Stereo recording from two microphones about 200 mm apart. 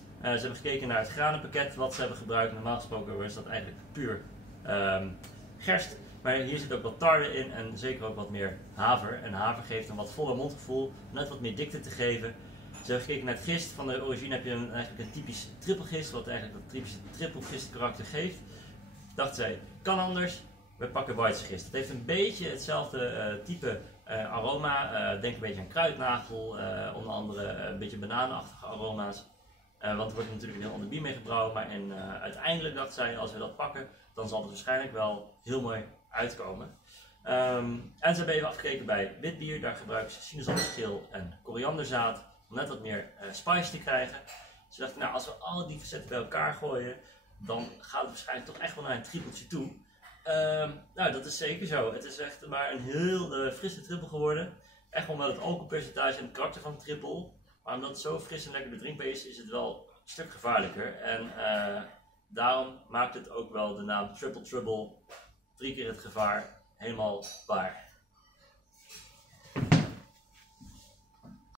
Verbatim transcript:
Uh, ze hebben gekeken naar het granenpakket wat ze hebben gebruikt. Normaal gesproken is dat eigenlijk puur um, gerst. Maar hier zit ook wat tarwe in en zeker ook wat meer haver. En haver geeft een wat voller mondgevoel, om net wat meer dikte te geven. Ze hebben gekeken naar het gist. Van de origine heb je een, eigenlijk een typisch trippelgist, wat eigenlijk dat typische trippelgist karakter geeft. Dacht zij, kan anders, we pakken Weizers gist. Het heeft een beetje hetzelfde uh, type uh, aroma. Uh, denk een beetje aan kruidnagel, uh, onder andere uh, een beetje bananenachtige aroma's. Uh, want er wordt natuurlijk een heel ander bier mee gebrouwen. Maar in, uh, uiteindelijk dacht zij, als we dat pakken, dan zal het waarschijnlijk wel heel mooi uitkomen. Um, en ze hebben even afgekeken bij wit bier. Daar gebruiken ze sinaasappelschil en korianderzaad om net wat meer uh, spice te krijgen. Ze dachten, nou, als we al die facetten bij elkaar gooien, dan gaat het waarschijnlijk toch echt wel naar een trippeltje toe. Um, nou, dat is zeker zo. Het is echt maar een heel uh, frisse trippel geworden. Echt wel met het alcoholpercentage en het karakter van de trippel. Maar omdat het zo fris en lekker drinkbaar is, is het wel een stuk gevaarlijker. En uh, daarom maakt het ook wel de naam Triple Trouble, drie keer het gevaar, helemaal waar.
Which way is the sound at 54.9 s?
15° left (ahead or behind).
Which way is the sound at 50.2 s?
15° left (ahead or behind).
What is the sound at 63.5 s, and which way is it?
A man's voice, 15° left (ahead or behind).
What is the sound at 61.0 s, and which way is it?
A man's voice, 15° left (ahead or behind).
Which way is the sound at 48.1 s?
15° left (ahead or behind).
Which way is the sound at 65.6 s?
15° left (ahead or behind).